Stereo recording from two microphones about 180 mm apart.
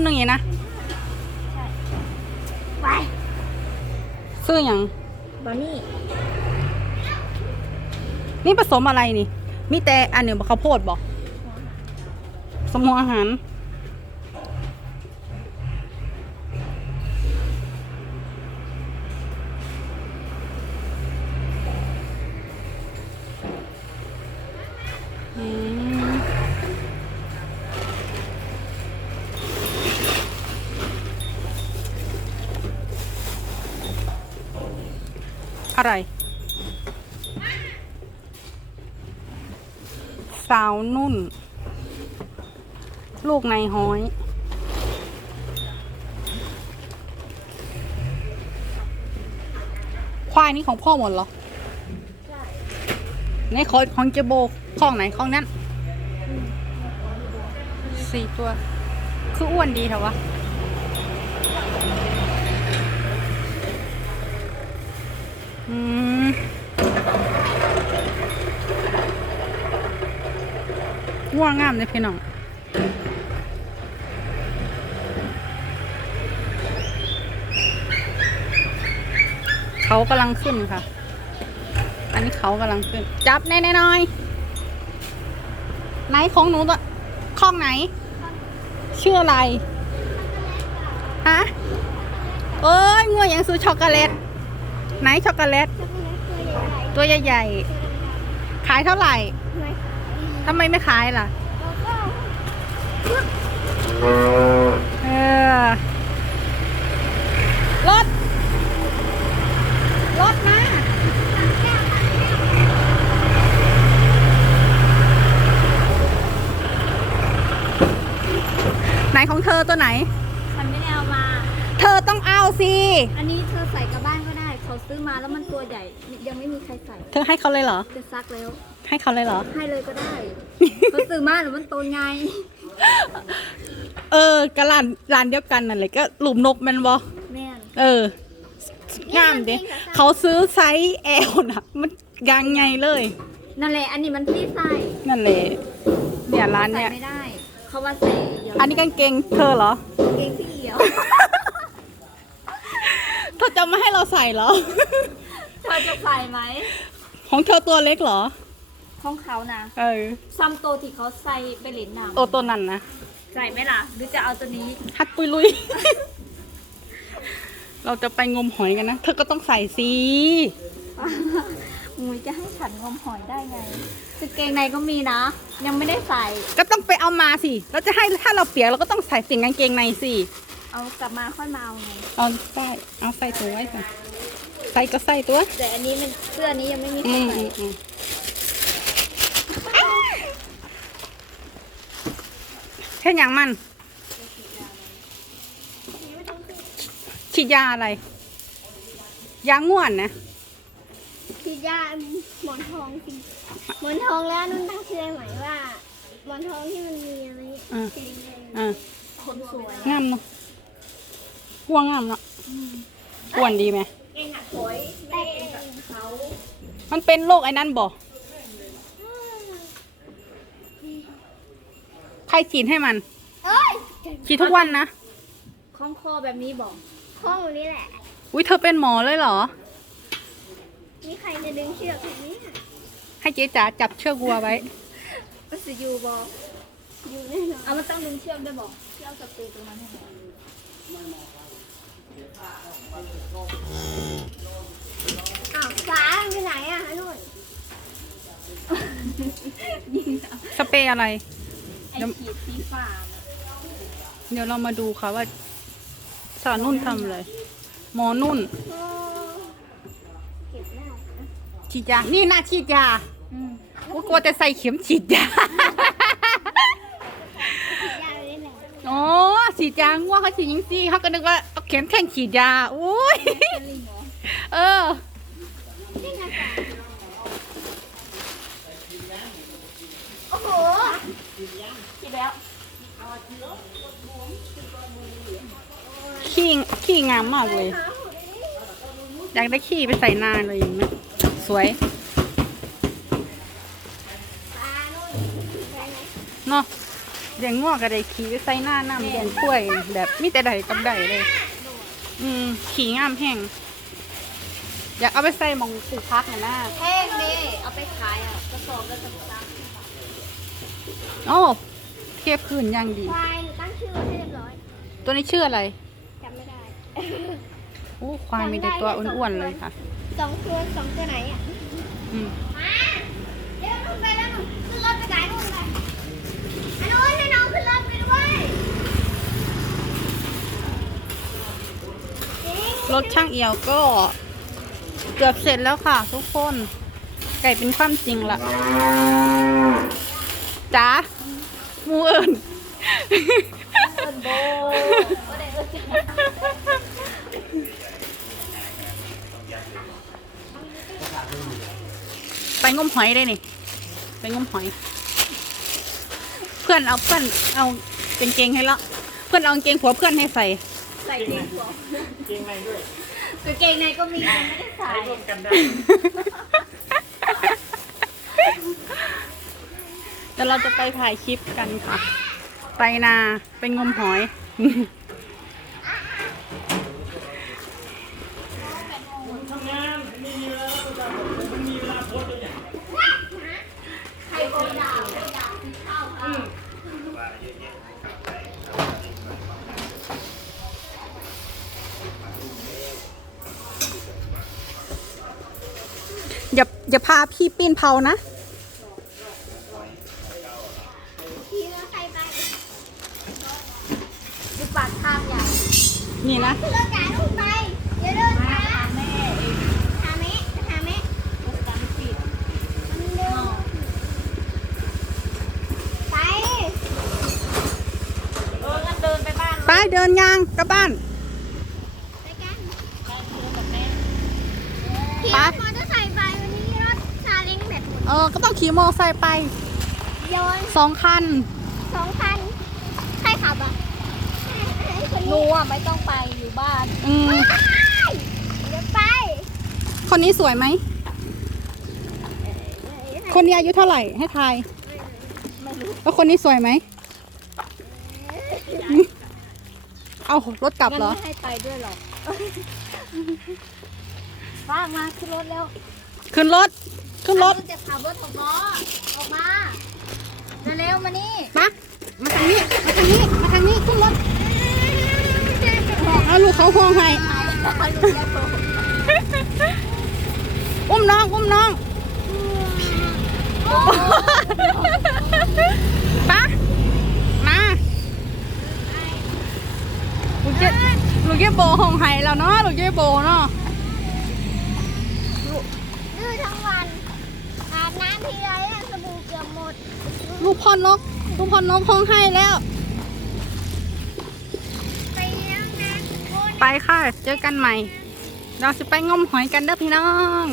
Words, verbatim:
นึงอย่างนะไปซื้ออย่างบอนนี่นี่ผสมอะไรนี่มีแต่อันหนึ่งข้าวโพดบอกสมอาหารอะไรสาวนุ่นลูกในห้อยควายนี่ของพ่อหมดเหรอใช่ในคอยของเจโบคลองไหนคลองนั้นสี่ตัวคืออ้วนดีเถอะวะอืมว่างามเลยพี่น้องเขากำลังขึ้นค่ะอันนี้เขากำลังขึ้นจับแน่ๆหน่อยไหนของหนูตัวคลองไหนชื่ออะไรฮะเอ้ยงัวอย่างซูช็อกโกแลตไหนช็อกโกแลตตัวใหญ่ๆขายเท่าไหร่ทำไมไม่ขายล่ะเออรถรถนะไหนของเธอตัวไหนฉันไม่ได้เอามาเธอต้องเอาสิอันนี้เธอใส่กับบ้านก็ได้เขาซื้อมาแล้วมันตัวใหญ่ยังไม่มีใครใส่เธอให้เขาเลยเหรอจะซักแล้วให้เขาเลยเหรอให้เลยก็ได้เขาซื้อมาหรือมันตัวไงเออกระลานร้านเดียวกันนั่นเลยก็หลุมนกแมนบอแม่เอองามดิเขาซื้อไซส์แอลนะมันยางไงเลยนั่นแหละอันนี้มันที่ใส่นั่นแหละเนี่ยร้านเนี่ยไม่ได้เขาว่าใส่อันนี้กางเกงเธอเหรอกางเกงพี่เหี่ยวเธอจะไม่ให้เราใส่เหรอเธอจะใส่ไหมของเธอตัวเล็กเหรอของเขานะเออซัมโตที่เขาใส่ไปเหรียญหนังโตตัวนั้นนะใส่ไหมล่ะหรือจะเอาตัวนี้ฮัดปุยลุยเราจะไปงมหอยกันนะเธอก็ต้องใส่สิมุ้ยจะให้ฉันงมหอยได้ไงกางเกงในก็มีนะยังไม่ได้ใส่ก็ต้องไปเอามาสิเราจะให้ถ้าเราเปียกเราก็ต้องใส่สิ่งกางเกงในสิเอากลับมาค่อยมาเอาไงเอาใส่เอาใส่ถุงไว้ก่อนใส่ก็ใส่ตัวแต่อันนี้มันเสื้อนี้ยังไม่มีใส่แค่อย่างมันฉีดยาอะไรยาง่วนนะฉีดยาหมอนทองสิหมอนทองแล้วนุ่นตั้งชื่อหมายว่าหมอนทองที่มันมีอะไรอ่าคนสวยงามเนาะกวางงามเนาะอ้วนดีไหมมันเป็นโรคไอ้นั่นบ่ใครฉีดให้มันฉีดทุกวันนะคล้องคอแบบนี้บอกคล้องแบบนี้แหละอุ้ยเธอเป็นหมอเลยเหรอมีใครจะดึงเชือกแบบนี้ให้เจ๊จ๋าจับเชือกวัวไว้ก็สิยูบอกยูแน่นอนเอามันต้องดึงเชือกได้บอกเชือกสตีตรงนั้นให้อ้าวฟ้าไปไหนอ่ะฮะนุ่นสเปรย์อะไรไอขีดสีฟ้าเดี๋ยวเรามาดูค่ะว่า สาวนุ่นทำเลยหมอนุ่นฉีดยานี่น่าฉีดยาว่ากลัวจะใส่เข็มฉีดยาโอ้ฉีดยาง่วงเขาฉีดยิงซี่เขาก็นึกว่าเอาเข็มแท่งฉีดยาอุ้ยเออโอ้โหฉีดแล้วขี้ขี้งามมากเลยอยากได้ขี้ไปใส่หน้าเลยอย่างนี้สวยเนาะเลี้ยงง้อก็ได้ขี้ไปใส่หน้าน้ำเลี้ยงกล้วยแบบมีแต่ใดกับใดเลยอืมขี้งามแห้งอยากเอาไปใส่มองปลูกพักหน้าแห้งดิเอาไปขายอ่ะกระสอบละสองตังค์โอ้เทียบคืนยังดีตั้งชื่อให้เรียบร้อยตัวนี้ชื่ออะไรจำไม่ได้โอ้ควายมีแต่ตัวอ้วนๆเลยค่ะสองตัวสองตัวไหนอ่ะอืมมาเดี๋ยวลงไปแล้วขึ้นรถไปไหนลงไปอันนู้นให้น้องขึ้นรถไปด้วยรถช่างเอี่ยวก็เกือบเสร็จแล้วค่ะทุกคนไก่เป็นความจริงละจ้ามูเอิญโบไปงมหอยได้นี่ไปงมหอยเพื่อนเอาเพื่อนเอาเกงๆให้แล้วเพื่อนเอาเกงผัวเพื่อนให้ใส่ใส่เกงผัวเกงในด้วยตัวเกงในก็มีไม่ได้ใส่ร่วมกันได้เดี๋ยวเราจะไปถ่ายคลิปกันค่ะไปนาไปงมหอยทำงานไม่มีเวลาไม่มีเวลาโพสต์ตัวอย่างใครโพสต์ดาวดาวข้าวค่ะอย่าอย่าพาพี่ปีนเผานะปากทางใหญ่นี่นะคือเราจ่ายลงไปเดี๋ยวเดินหาแม่หาแม่หาแม่รถตังค์ผิดมันเดินไปเอองั้นเดินไปบ้านไปเดินยางกลับบ้านไปกันการเดินกับแม่ขี่มอเตอร์ไซค์ไปวันนี้รถซาเล้งแบบเออก็ต้องขี่มอเตอร์ไซค์ไปสองคันสองคันใช่ขับอ่ะหนูอ่ะไม่ต้องไปอยู่บ้านอืมเดี๋ยวไปคนนี้สวยไหมคนนี้อายุเท่าไหร่ให้ทายแล้วคนนี้สวยไหมเอารถกลับเหรอไม่ให้ไปด้วยหรอกว่างมาขึ้นรถแล้วขึ้นรถขึ้นรถจะขับรถหกล้อออกมาเร็วๆมานี่มามาทางนี้มาทางนี้มาทางนี้ขึ้นรถเอาลูกเขาห้องให้อุ้มน้องอุ้มน้องปะมาลูกเจ๊ลูกเจ๊โบห้องให้แล้วเนาะลูกเจ๊โบเนาะดื้อทั้งวันอาบน้ำทีไรสบู่เกือบหมดลูกพ่อนกลูกพ่อนกห้องให้แล้วไปค่ะเจอกันใหม่เราจะไปงมหอยกันเด้อพี่น้อง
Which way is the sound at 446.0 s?
45° right (ahead or behind).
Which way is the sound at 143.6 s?
5° left (ahead or behind).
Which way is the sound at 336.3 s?
5° right (ahead or behind).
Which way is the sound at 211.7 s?
35° left (ahead or behind).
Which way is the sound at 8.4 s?
15° left (ahead or behind).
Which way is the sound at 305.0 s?
10° right (ahead or behind).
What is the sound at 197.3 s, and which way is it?
A woman's voice, 20° left (ahead or behind).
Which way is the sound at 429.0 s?
15° right (ahead or behind).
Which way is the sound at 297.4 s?
10° left (ahead or behind).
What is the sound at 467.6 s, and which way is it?
Speech, 20° right (ahead or behind).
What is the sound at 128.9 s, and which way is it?
A woman's voice, 30° left (ahead or behind).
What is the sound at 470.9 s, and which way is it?
Speech, 20° left (ahead or behind).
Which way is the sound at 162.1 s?
10° left (ahead or behind).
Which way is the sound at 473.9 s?
5° left (ahead or behind).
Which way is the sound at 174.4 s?
5° left (ahead or behind).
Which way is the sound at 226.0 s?
65° right (ahead or behind).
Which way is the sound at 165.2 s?
25° left (ahead or behind).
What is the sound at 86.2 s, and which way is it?
A woman's voice, 15° right (ahead or behind).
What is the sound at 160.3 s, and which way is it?
A woman's voice, 25° left (ahead or behind).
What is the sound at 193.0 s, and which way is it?
A woman's voice, 10° left (ahead or behind).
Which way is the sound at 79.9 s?
10° left (ahead or behind).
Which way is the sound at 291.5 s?
20° left (ahead or behind).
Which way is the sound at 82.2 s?
20° left (ahead or behind).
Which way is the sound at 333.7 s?
45° left (ahead or behind).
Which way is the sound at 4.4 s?
20° left (ahead or behind).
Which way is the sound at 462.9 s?
60° right (ahead or behind).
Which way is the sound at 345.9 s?
Centre (ahead or behind).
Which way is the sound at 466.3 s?
50° right (ahead or behind).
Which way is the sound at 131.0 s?
5° right (ahead or behind).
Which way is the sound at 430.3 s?
25° right (ahead or behind).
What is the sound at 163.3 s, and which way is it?
A woman's voice, 85° left.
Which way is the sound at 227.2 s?
50° right (ahead or behind).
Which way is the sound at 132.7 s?
35° left (ahead or behind).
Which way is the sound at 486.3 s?
15° right (ahead or behind).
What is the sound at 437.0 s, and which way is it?
Speech, 20° right (ahead or behind).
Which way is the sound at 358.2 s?
30° left (ahead or behind).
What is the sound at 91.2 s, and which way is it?
Speech, 20° left (ahead or behind).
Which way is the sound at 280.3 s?
80° right.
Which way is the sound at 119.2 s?
15° left (ahead or behind).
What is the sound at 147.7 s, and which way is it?
A woman's voice, 10° left (ahead or behind).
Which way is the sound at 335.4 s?
20° left (ahead or behind).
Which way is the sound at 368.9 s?
15° left (ahead or behind).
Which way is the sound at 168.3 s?
35° left (ahead or behind).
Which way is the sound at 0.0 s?
10° left (ahead or behind).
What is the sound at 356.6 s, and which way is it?
Speech, 25° left (ahead or behind).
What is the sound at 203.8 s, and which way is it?
A child's voice, 35° right (ahead or behind).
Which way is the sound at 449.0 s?
35° right (ahead or behind).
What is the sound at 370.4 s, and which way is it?
Speech, 35° left (ahead or behind).